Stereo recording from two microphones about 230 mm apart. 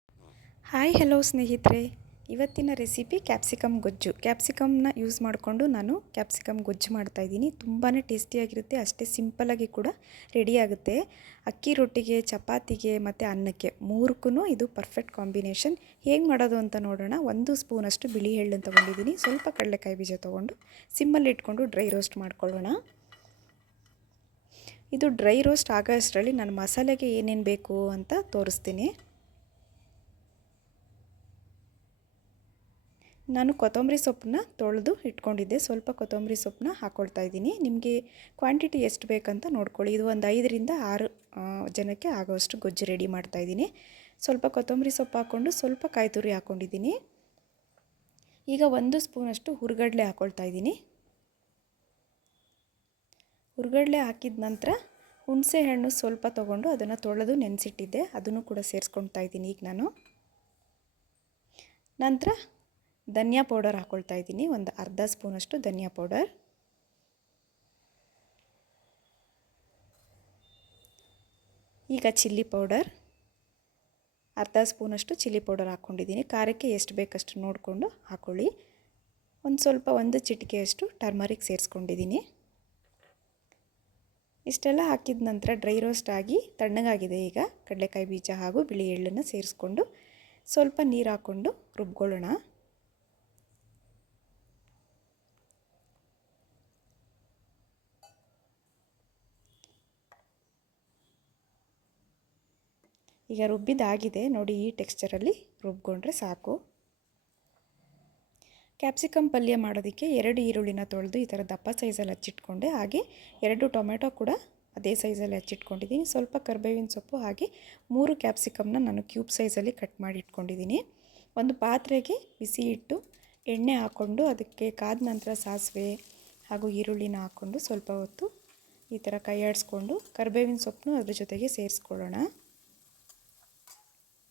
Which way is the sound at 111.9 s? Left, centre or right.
Right.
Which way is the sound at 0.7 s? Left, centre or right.
Right.